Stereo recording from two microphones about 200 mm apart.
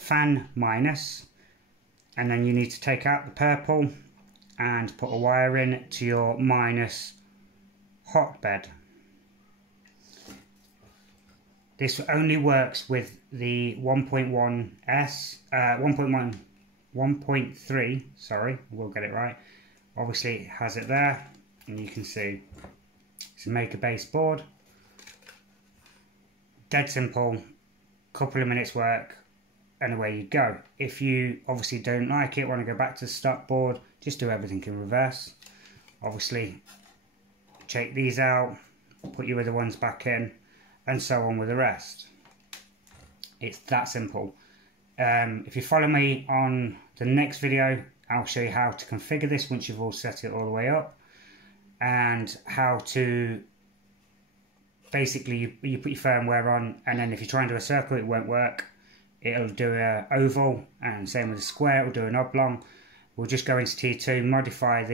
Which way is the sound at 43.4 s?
50° right (ahead or behind).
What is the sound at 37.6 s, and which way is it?
Speech, 55° right (ahead or behind).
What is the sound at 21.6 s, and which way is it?
Speech, 55° right (ahead or behind).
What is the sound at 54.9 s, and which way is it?
Speech, 50° right (ahead or behind).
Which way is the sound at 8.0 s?
50° right (ahead or behind).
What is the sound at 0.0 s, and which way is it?
Speech, 55° right (ahead or behind).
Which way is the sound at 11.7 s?
55° right (ahead or behind).